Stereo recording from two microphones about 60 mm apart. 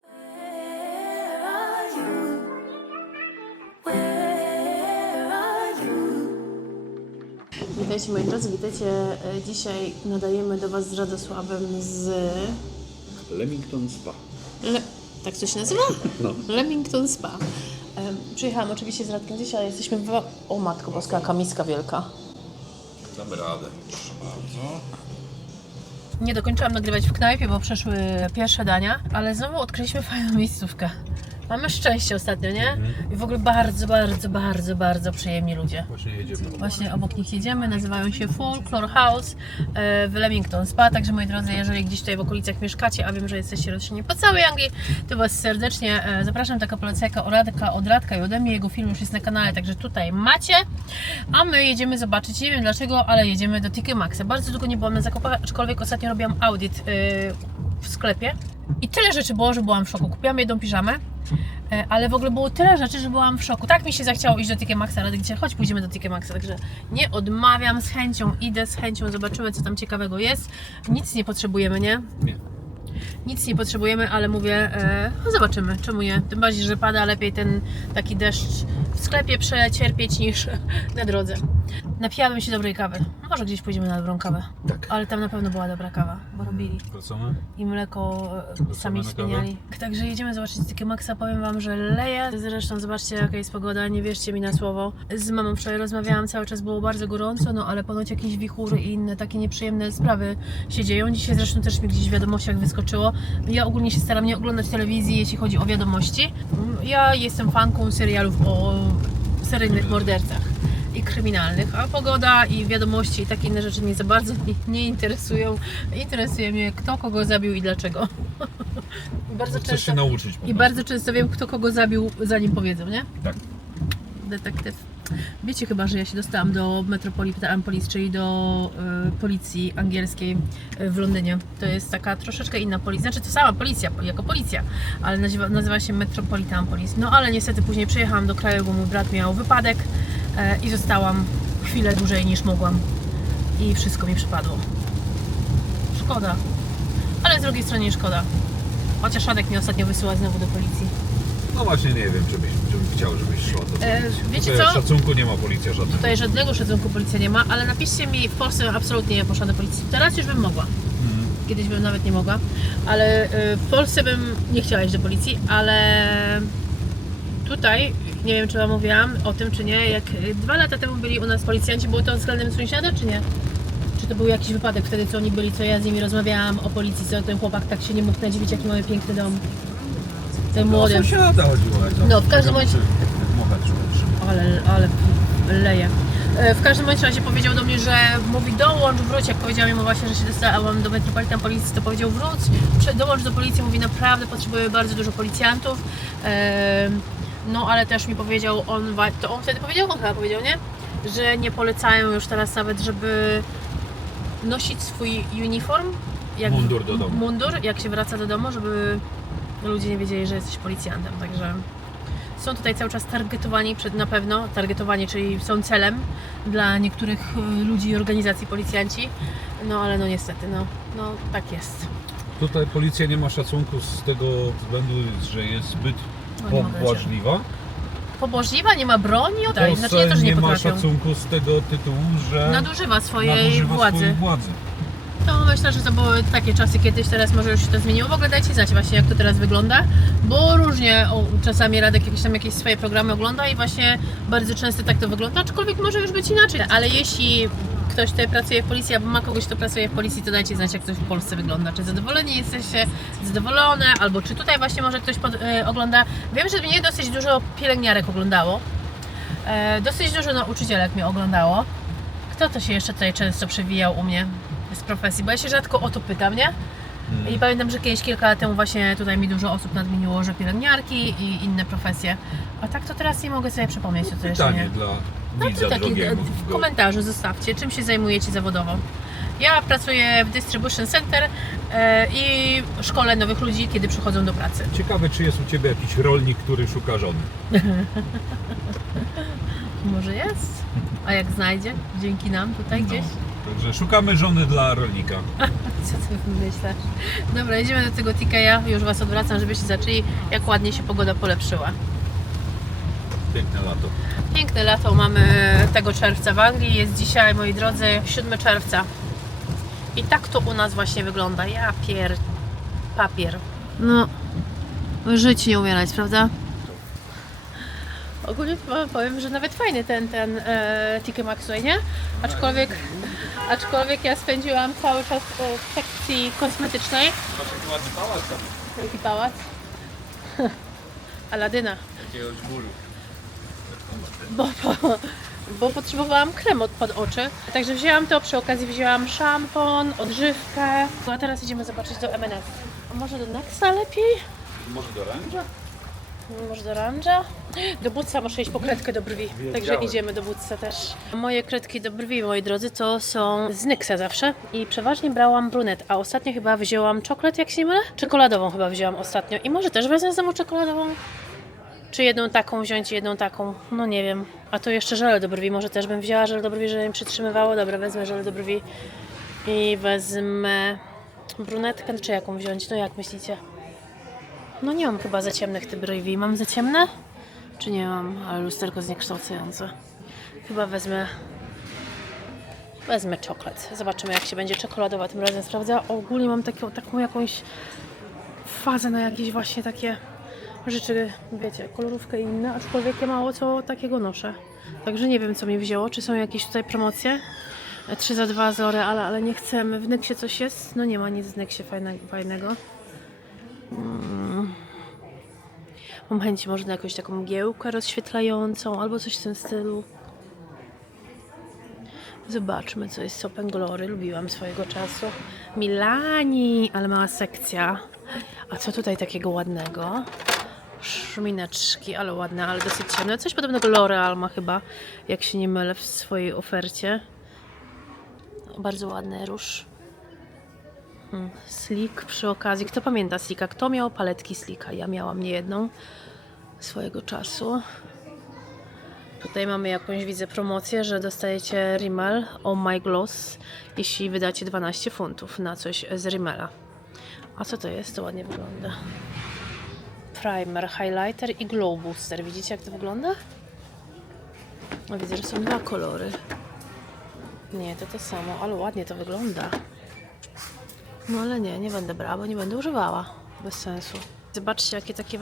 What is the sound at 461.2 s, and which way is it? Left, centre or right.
Speech, centre.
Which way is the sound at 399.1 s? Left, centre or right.
Left.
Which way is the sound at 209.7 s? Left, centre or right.
Centre.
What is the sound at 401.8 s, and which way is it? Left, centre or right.
Speech, left.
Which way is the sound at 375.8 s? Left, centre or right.
Left.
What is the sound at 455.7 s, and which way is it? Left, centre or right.
Speech, left.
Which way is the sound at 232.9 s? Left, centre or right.
Centre.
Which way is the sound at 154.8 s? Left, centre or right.
Left.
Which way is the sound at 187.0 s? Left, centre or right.
Centre.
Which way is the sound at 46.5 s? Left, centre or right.
Centre.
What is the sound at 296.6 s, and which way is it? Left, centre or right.
Speech, centre.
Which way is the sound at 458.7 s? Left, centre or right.
Centre.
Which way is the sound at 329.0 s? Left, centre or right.
Centre.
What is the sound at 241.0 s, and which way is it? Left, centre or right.
Speech, centre.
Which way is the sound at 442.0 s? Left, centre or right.
Centre.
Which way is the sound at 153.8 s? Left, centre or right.
Centre.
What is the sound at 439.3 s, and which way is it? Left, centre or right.
Speech, centre.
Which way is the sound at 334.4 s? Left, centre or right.
Centre.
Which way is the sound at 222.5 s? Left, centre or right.
Left.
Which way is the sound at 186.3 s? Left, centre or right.
Centre.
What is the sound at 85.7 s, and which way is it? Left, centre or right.
Speech, centre.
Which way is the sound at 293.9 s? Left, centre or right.
Left.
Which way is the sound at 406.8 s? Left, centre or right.
Centre.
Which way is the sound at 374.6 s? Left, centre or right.
Centre.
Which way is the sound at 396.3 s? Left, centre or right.
Left.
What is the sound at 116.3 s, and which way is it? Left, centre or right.
Speech, centre.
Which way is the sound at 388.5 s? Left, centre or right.
Left.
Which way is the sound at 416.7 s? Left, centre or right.
Left.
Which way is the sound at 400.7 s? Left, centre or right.
Left.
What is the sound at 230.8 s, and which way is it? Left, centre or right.
Speech, left.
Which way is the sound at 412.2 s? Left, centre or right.
Centre.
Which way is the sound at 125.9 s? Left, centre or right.
Centre.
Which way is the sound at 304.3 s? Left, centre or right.
Centre.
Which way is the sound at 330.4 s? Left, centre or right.
Centre.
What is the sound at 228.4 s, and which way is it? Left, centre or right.
Speech, centre.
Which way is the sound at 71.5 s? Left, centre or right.
Centre.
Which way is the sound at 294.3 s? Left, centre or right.
Left.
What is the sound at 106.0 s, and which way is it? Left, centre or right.
Speech, centre.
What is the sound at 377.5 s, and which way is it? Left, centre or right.
A woman's voice, centre.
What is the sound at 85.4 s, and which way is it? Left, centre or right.
Speech, left.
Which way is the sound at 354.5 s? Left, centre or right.
Centre.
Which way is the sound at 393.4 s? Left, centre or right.
Left.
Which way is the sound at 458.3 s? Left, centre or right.
Centre.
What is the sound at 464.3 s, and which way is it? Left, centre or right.
Speech, centre.